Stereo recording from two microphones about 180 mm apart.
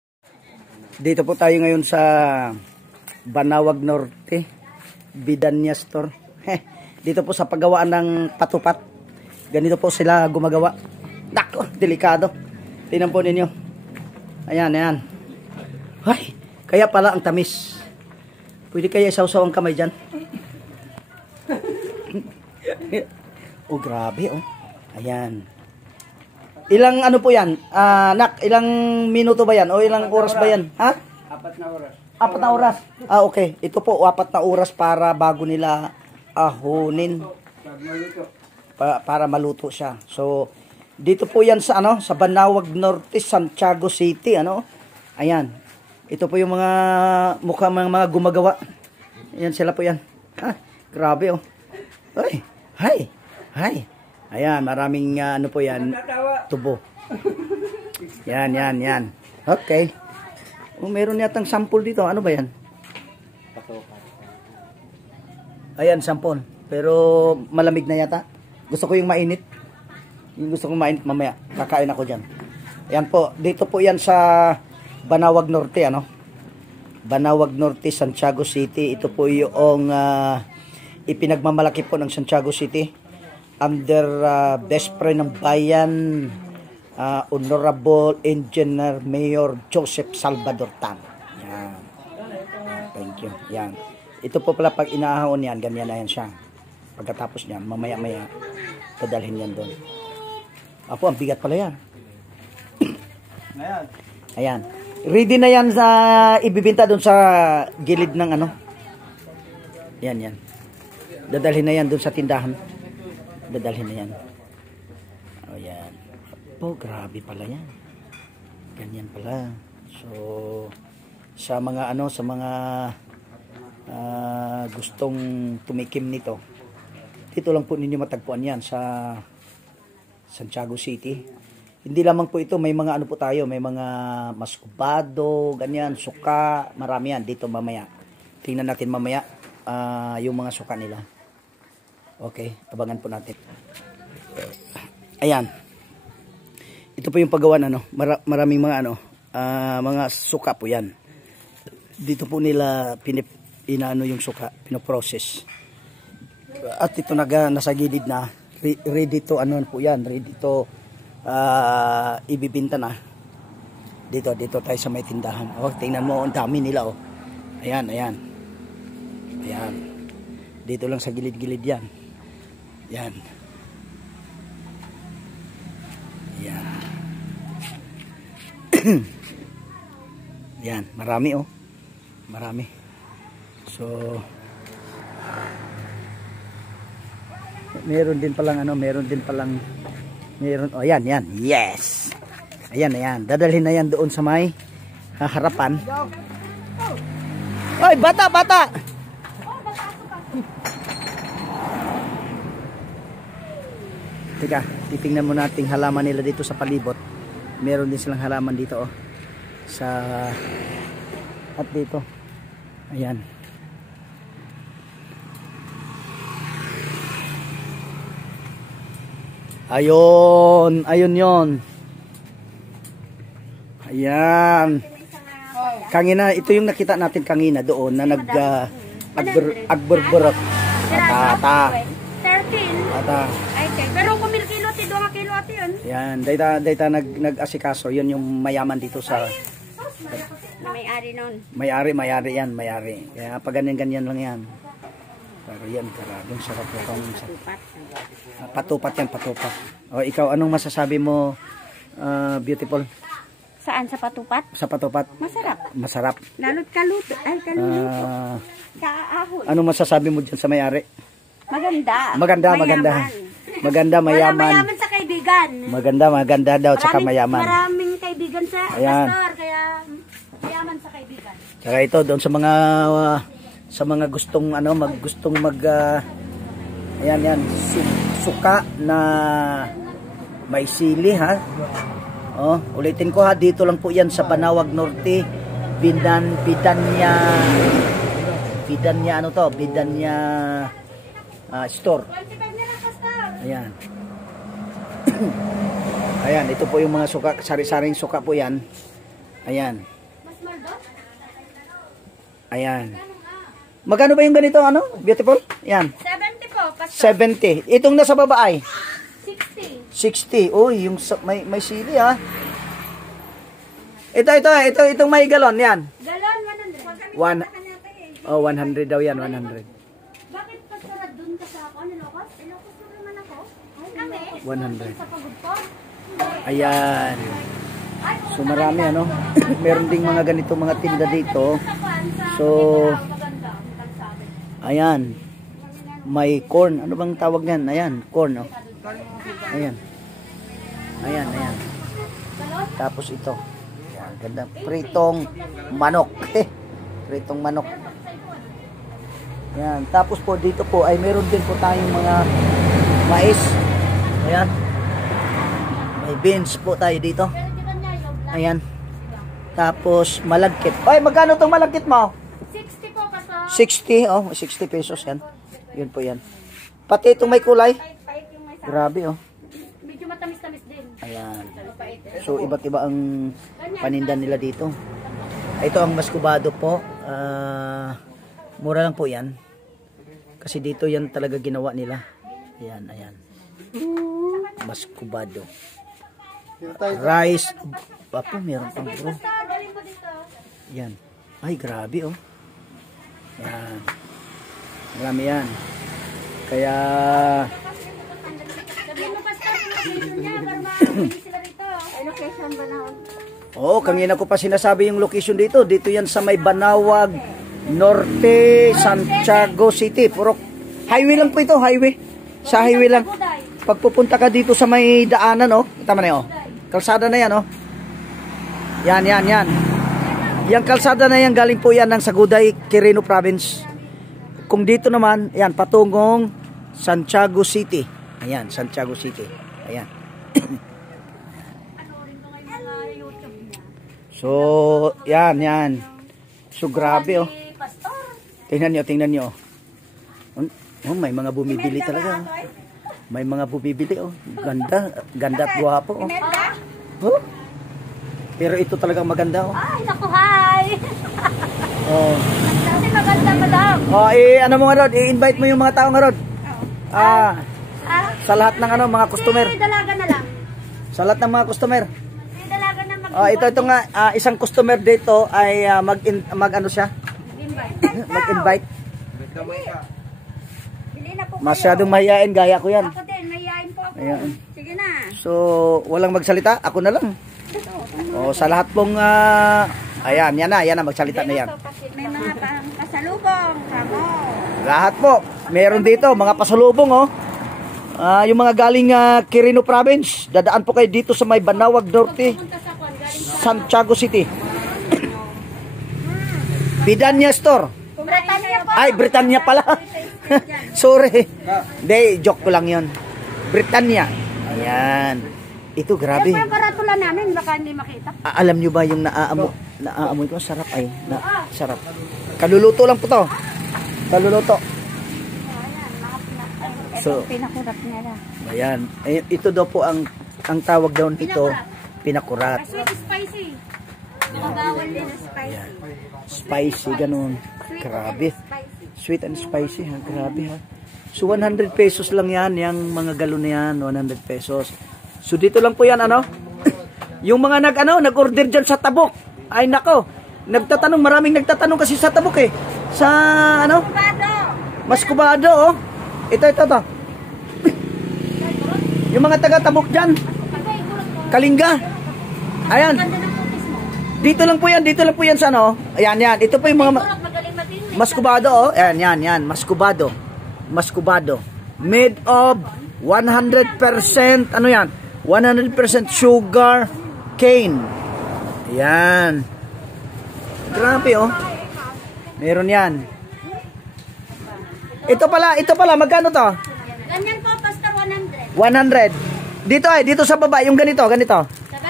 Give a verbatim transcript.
Dito po tayo ngayon sa Banawag Norte, Bidanya Store. Heh, dito po sa paggawaan ng patupat. Ganito po sila gumagawa. Nako, delikado. Tingnan po ninyo. Ayan, ayan. Ay, kaya pala ang tamis. Pwede kaya isaw-saw ang kamay dyan? Oh, grabe oh. Ayan. Ilang ano po yan? Uh, nak, ilang minuto ba yan? O ilang oras, oras ba yan? Ha? Apat na oras. Apat na oras? Ah, okay. Ito po, apat na oras para bago nila ahonin. Pa para maluto siya. So, dito po yan sa ano, sa Banawag Norte, Santiago City, ano? Ayan. Ito po yung mga mukha mga, mga gumagawa. Ayan sila po yan. Ha? Grabe oh. Ay, hay. Hay. Ayan, maraming uh, ano po yan, tubo. Yan, yan, yan. Okay. Oh, meron yatang sample dito. Ano ba yan? Ayan, sample. Pero malamig na yata. Gusto ko yung mainit. Yung gusto ko mainit mamaya. Kakain ako dyan. Ayan po. Dito po yan sa Banawag Norte, ano? Banawag Norte, Santiago City. Ito po yung uh, ipinagmamalaki po ng Santiago City. Under uh, best friend ng bayan, uh, Honorable Engineer Mayor Joseph Salvador Tan. Yan. Thank you. Yan. Ito po pala pag inaahon yan, ganyan na yan siya. Pagkatapos niyan, mamaya-maya, padalhin yan doon. Apo, ang bigat pala yan. Ayan. Ayan. Ready na yan sa ibibinta doon sa gilid ng ano. Yan, yan. Dadalhin na yan doon sa tindahan. Dadalhin na yan. O yan. Oh, grabe pala yan. Ganyan pala. So, sa mga ano, sa mga uh, gustong tumikim nito, dito lang po ninyo matagpuan yan sa Santiago City. Hindi lamang po ito, may mga ano po tayo, may mga maskubado, ganyan, suka, marami yan dito mamaya. Tingnan natin mamaya uh, yung mga suka nila. Okay, abangan po natin. Ayan. Ito po yung paggawa na, ano, Mara maraming mga ano, uh, mga suka po yan. dito po nila pinip, inano yung suka, pinoprocess. At ito naga, nasa gilid na, ready to, ano po yan, ready to uh, ibibinta na. Dito, dito tayo sa may tindahan. Oh, tingnan mo, ang dami nila, oh. Ayan, ayan. Ayan. Dito lang sa gilid-gilid yan. Yan. Yan. Yan, marami oh. Marami. So meron din palang ano, meron din palang meron oh yan, yan. Yes. Ayan, ayan. Dadalhin na yan doon sa may harapan. Oy, bata, bata. Teka, titingnan mo natin halaman nila dito sa palibot. Meron din silang halaman dito oh. Sa at dito. Ayan. Ayun, ayun yon. Ayan. Kangina, ito yung nakita natin kangina doon na nag uh, agberberok. Ata. Ata. Pero kung mil kilo, ti dua kilo ati yun. Yan, dayta dayta nag nag-asikaso, yun yung mayaman dito sa may-ari noon. May-ari, may-ari yan, may-ari. Kaya pag ganyan-ganyan lang yan. Pero yan, karadong sarap itong uh, patupat yan, patupat. O ikaw, anong masasabi mo, uh, beautiful? Saan? Sa patupat? Sa patupat. Masarap. Masarap. Lalot kaluto. Ay, kaluto. Uh, Kaahon. Anong masasabi mo dyan sa may-ari? Maganda. Maganda, mayaman. maganda. Maganda, mayaman. Wala mayaman sa kaibigan. Maganda, maganda daw, maraming, tsaka mayaman. Maraming kaibigan sa Ayan. pastor, kaya mayaman sa kaibigan. Tsaka ito, doon sa mga, uh, sa mga gustong, ano, mag, gustong mag, uh, ayan, yan, suka na may sili, ha? Oh, ulitin ko, ha, dito lang po yan sa Banawag Norte, Bidan, Bidanya, Bidanya, ano to, Bidanya, Uh, store. Ayan. Ayan, ito po yung mga suka, sari-saring suka po yan. Ayan. Ayan. Magkano ba yung ganito, ano? Beautiful? Ayan. seventy po, Pastor. seventy. Itong nasa baba ay? sixty. sixty. Uy, yung may, may sili, ha? Ito, ito, ito, itong may galon, yan. Galon, one hundred. One, oh, one hundred daw yan, one hundred. Bakit Pastor, dun ka sa ako? Nilokos? Nilokos mo naman ako? Ay, kami? one hundred. Sa pagod po? Ayan. So, marami, ano? Meron ding mga ganito, mga tinda dito. So, ayan. May corn. Ano bang tawag yan? Ayan, corn, oh. Ayan. Ayan, ayan. Tapos ito. Ayan, ganda. Pritong manok. Eh, pritong manok. Ayan. Tapos po, dito po, ay meron din po tayong mga mais. Ayan. May beans po tayo dito. Ayan. Tapos, malagkit. Ay, magkano itong malagkit mo? sixty po, Pastor. sixty, oh. sixty pesos yan. Yun po yan. Pati itong may kulay. Grabe, oh. Medyo matamis-tamis din. Ayan. So, iba't iba ang paninda nila dito. Ito ang maskubado po. Uh, mura lang po yan. Kasi dito yan talaga ginawa nila. Ayan, ayan. Maskubado. Rice. Papo, meron pang bro. Yan. Ay, grabe, oh. Yan. Marami yan. Kaya... Oo, oh, kanina ko pa sinasabi yung location dito. Dito yan sa may Banawag, Norte, Santiago City. Puro highway lang po ito, highway. Sa highway lang. Pagpupunta ka dito sa may daanan, oh. Tama na yun, oh. Kalsada na yan, oh. Yan, yan, yan. Yang kalsada na yan, galing po yan ng Saguday, Quirino Province. Kung dito naman, yan, patungong Santiago City. Ayan, Santiago City. Ayan. So, yan, yan. So, grabe, oh. Tingnan nyo, tingnan nyo. Oh, may mga bumibili talaga. May mga bumibili, oh. Ganda, ganda at guwapo, oh. Oh. Pero ito talagang maganda, oh. Ay, naku, hi! Oh. Kasi maganda, madam. Oh, eh, ano mo nga, Rod? I-invite mo yung mga tao nga, Rod. Oh. Ah, ah, sa lahat ng ano, mga customer. May dalaga na lang. Sa lahat ng mga customer. May dalaga na mag- Oh, ito, ito nga, uh, isang customer dito ay uh, mag, in, mag, ano siya? Mag-invite. Mag-invite. Masyadong mahihain, gaya ko yan. Ako din, mahihain po ako. Ayan. Sige na. So, walang magsalita, ako na lang. Oh, sa lahat pong uh, ayan, yan na, yan na, magsalita na yan. May mga pasalubong, kamo. Lahat po, meron dito, mga pasalubong, oh. Uh, yung mga galing uh, Quirino Province, dadaan po kayo dito sa may Banawag Norte, Santiago City. Bidanya Store. Ay, Britannia pala. Sorry. Hindi, joke ko lang yun. Britannia. Ayan. Ito, grabe. Yung paratula namin, baka hindi makita. Ah, alam nyo ba yung naaamoy? Naaamoy ko, sarap ay. Na, sarap. Kaluluto lang po to. Kaluluto. So, pinakurat niya na. Ayan. Ito daw po ang ang tawag daw nito, pinakurat. Kasi spicy. Bawal din spicy. Spicy, ganun. Grabe. Sweet and spicy, ha? Grabe, ha? So, one hundred pesos lang yan. Yung mga galon na yan, one hundred pesos. So, dito lang po yan, ano? Yung mga nag, ano, nag-order dyan sa Tabuk. Ay, nako. Nagtatanong, maraming nagtatanong kasi sa Tabuk, eh. Sa, ano? Maskubado, oh. Ito, ito, ito. Yung mga taga-Tabuk dyan. Kalinga. Ayan. Dito lang po yan, dito lang po yan sa, ano? Ayan, yan. Ito po yung mga maskubado, oh. Ayan, yan, yan. Maskubado. Maskubado. Made of one hundred percent, ano yan? one hundred percent sugar cane. Ayan. Grabe, oh. Meron yan. Ito pala, ito pala, magkano to? Ganyan po, Pastor, one hundred. one hundred. Dito ay, dito sa baba, yung ganito, ganito.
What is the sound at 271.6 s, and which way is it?
A man's voice, centre (ahead or behind).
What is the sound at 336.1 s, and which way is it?
A man's voice, 5° right (ahead or behind).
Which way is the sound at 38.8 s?
Centre (ahead or behind).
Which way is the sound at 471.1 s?
20° right (ahead or behind).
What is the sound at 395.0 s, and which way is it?
Speech, 5° left (ahead or behind).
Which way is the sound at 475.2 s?
10° right (ahead or behind).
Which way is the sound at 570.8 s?
Centre (ahead or behind).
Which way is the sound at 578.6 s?
Centre (ahead or behind).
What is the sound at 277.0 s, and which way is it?
A man's voice, 15° left (ahead or behind).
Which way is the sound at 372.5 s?
10° right (ahead or behind).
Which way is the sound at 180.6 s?
5° right (ahead or behind).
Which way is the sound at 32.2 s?
10° right (ahead or behind).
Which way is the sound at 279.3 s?
10° left (ahead or behind).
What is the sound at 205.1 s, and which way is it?
Speech, centre (ahead or behind).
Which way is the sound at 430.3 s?
10° right (ahead or behind).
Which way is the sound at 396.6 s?
10° left (ahead or behind).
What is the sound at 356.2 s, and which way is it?
Speech, centre (ahead or behind).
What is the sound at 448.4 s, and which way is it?
Speech, 5° right (ahead or behind).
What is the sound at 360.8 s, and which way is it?
Speech, 15° left (ahead or behind).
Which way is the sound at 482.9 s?
75° right (ahead or behind).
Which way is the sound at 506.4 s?
15° left (ahead or behind).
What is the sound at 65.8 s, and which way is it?
Speech, centre (ahead or behind).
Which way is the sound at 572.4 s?
5° left (ahead or behind).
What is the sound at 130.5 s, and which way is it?
A man's voice, 5° right (ahead or behind).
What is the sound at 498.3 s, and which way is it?
A woman's voice, 15° left (ahead or behind).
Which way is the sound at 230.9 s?
Centre (ahead or behind).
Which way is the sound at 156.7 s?
Centre (ahead or behind).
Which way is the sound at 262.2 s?
15° right (ahead or behind).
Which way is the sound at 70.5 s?
15° right (ahead or behind).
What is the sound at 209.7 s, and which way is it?
Speech, centre (ahead or behind).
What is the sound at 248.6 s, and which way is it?
A man's voice, centre (ahead or behind).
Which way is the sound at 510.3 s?
10° left (ahead or behind).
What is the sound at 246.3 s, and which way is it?
A man's voice, centre (ahead or behind).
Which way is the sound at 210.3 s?
60° left (ahead or behind).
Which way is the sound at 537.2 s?
5° left (ahead or behind).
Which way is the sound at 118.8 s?
Centre (ahead or behind).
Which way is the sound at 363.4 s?
Centre (ahead or behind).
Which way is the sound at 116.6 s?
10° right (ahead or behind).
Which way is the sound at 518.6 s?
Centre (ahead or behind).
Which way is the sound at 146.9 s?
5° right (ahead or behind).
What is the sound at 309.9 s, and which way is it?
Speech, centre (ahead or behind).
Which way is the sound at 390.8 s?
5° right (ahead or behind).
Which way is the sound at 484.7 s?
Centre (ahead or behind).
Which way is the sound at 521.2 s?
20° right (ahead or behind).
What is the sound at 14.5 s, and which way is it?
A woman's voice, centre (ahead or behind).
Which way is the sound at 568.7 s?
Centre (ahead or behind).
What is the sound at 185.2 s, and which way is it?
Vehicle, 25° right (ahead or behind).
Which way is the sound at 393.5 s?
10° left (ahead or behind).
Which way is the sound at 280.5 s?
10° left (ahead or behind).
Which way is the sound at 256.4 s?
65° left (ahead or behind).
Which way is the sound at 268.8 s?
10° left (ahead or behind).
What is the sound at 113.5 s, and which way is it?
Speech, 5° right (ahead or behind).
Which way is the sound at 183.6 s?
10° right (ahead or behind).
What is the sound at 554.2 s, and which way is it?
Speech, 10° left (ahead or behind).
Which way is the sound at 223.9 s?
5° right (ahead or behind).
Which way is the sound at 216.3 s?
35° right (ahead or behind).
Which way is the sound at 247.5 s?
55° left (ahead or behind).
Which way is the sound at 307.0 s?
Centre (ahead or behind).